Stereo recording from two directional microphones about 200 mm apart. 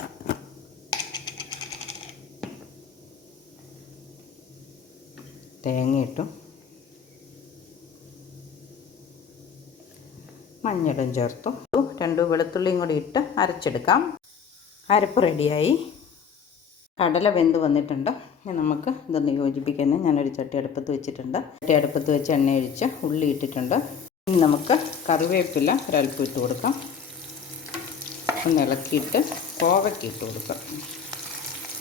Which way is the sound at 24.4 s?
30° left (ahead or behind).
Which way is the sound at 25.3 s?
50° left (ahead or behind).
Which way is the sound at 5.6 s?
40° left (ahead or behind).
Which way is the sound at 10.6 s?
35° left (ahead or behind).